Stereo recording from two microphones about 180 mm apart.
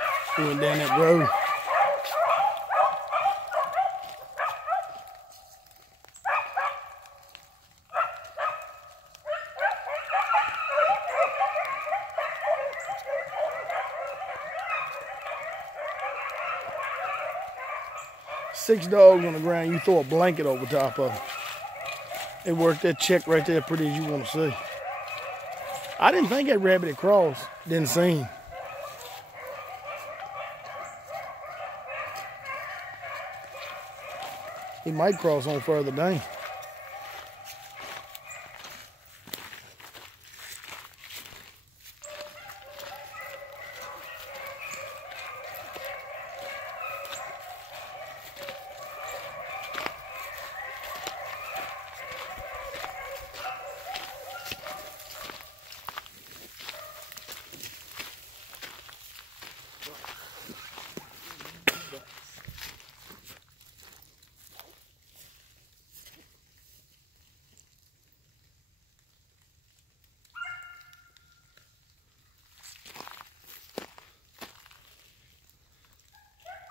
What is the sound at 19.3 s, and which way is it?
Speech, 5° right (ahead or behind).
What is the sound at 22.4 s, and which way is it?
Speech, centre (ahead or behind).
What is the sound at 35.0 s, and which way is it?
Speech, 15° right (ahead or behind).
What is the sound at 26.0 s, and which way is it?
Speech, 5° right (ahead or behind).